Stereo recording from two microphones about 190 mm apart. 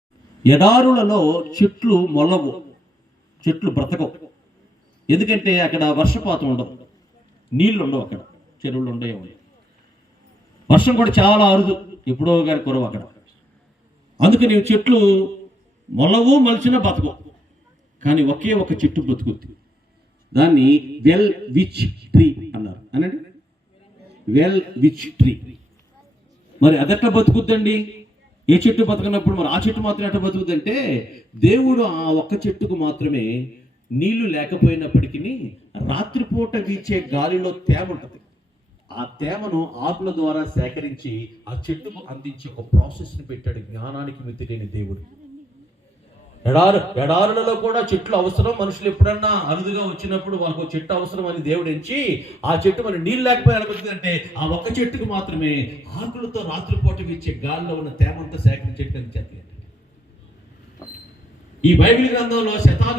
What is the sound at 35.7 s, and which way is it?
Speech, 30° left (ahead or behind).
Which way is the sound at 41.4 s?
25° right (ahead or behind).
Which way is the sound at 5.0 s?
20° left (ahead or behind).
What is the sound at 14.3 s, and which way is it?
A man's voice, 30° right (ahead or behind).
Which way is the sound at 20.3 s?
60° right (ahead or behind).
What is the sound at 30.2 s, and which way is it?
A man's voice, 55° left (ahead or behind).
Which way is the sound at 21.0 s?
60° right (ahead or behind).